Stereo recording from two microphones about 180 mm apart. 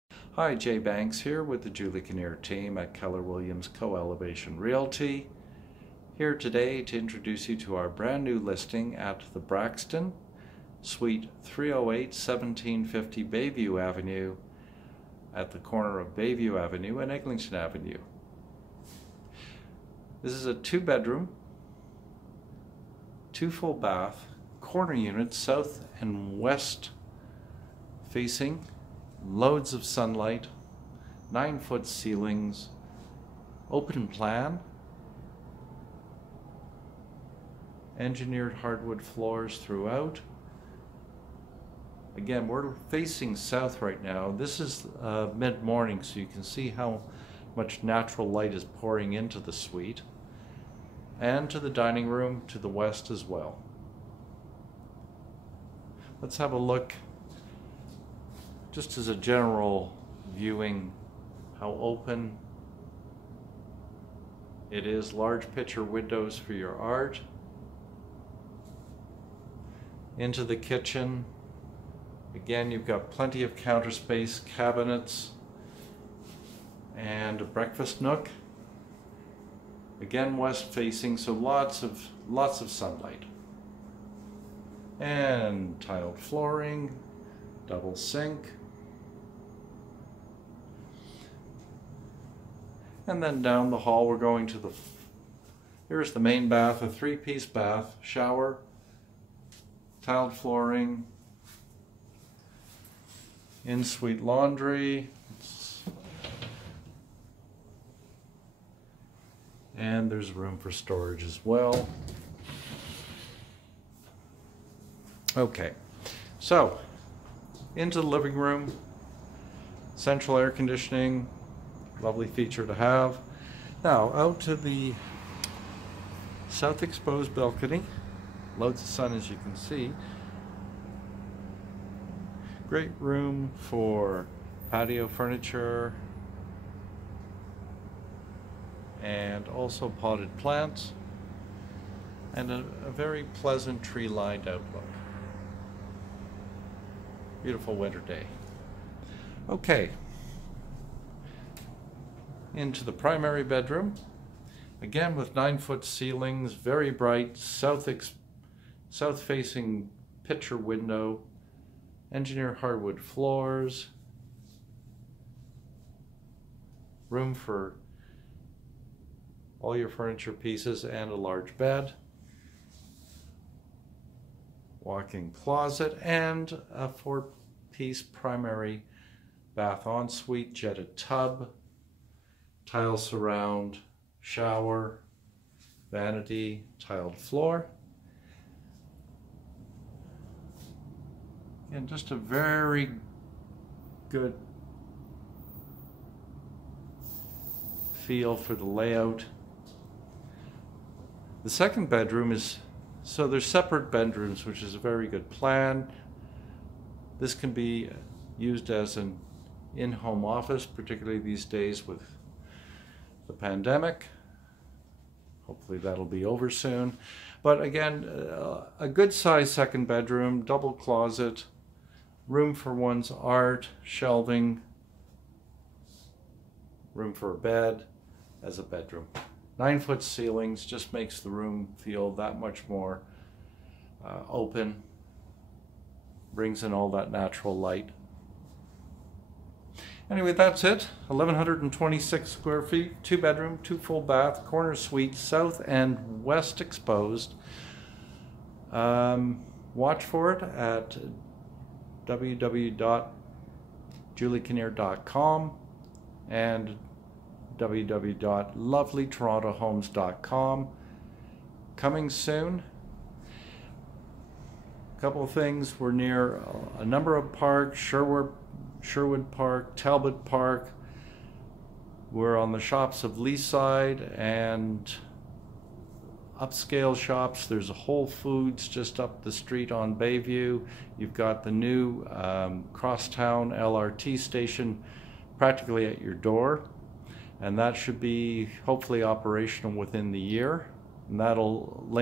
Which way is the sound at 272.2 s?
10° right (ahead or behind).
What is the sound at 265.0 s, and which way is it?
Speech, 10° right (ahead or behind).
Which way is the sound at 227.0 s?
10° right (ahead or behind).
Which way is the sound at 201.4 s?
5° right (ahead or behind).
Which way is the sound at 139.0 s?
5° right (ahead or behind).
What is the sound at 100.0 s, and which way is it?
Speech, 5° left (ahead or behind).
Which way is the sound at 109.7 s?
Centre (ahead or behind).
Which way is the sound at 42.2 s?
Centre (ahead or behind).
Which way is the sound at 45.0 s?
5° right (ahead or behind).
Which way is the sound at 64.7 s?
Centre (ahead or behind).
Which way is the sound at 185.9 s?
Centre (ahead or behind).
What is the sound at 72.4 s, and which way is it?
Speech, centre (ahead or behind).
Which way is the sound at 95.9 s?
5° right (ahead or behind).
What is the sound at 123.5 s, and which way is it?
Speech, 15° right (ahead or behind).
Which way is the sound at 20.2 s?
Centre (ahead or behind).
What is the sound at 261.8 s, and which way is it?
Speech, 5° right (ahead or behind).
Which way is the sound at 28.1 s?
Centre (ahead or behind).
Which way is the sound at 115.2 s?
5° right (ahead or behind).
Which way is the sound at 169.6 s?
Centre (ahead or behind).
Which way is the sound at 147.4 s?
5° right (ahead or behind).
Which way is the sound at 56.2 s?
5° right (ahead or behind).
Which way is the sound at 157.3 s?
10° right (ahead or behind).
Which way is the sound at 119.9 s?
5° right (ahead or behind).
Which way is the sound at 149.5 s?
15° right (ahead or behind).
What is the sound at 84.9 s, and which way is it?
Speech, centre (ahead or behind).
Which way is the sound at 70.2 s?
Centre (ahead or behind).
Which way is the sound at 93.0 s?
Centre (ahead or behind).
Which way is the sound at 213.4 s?
5° right (ahead or behind).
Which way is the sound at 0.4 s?
Centre (ahead or behind).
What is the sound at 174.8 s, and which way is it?
Speech, centre (ahead or behind).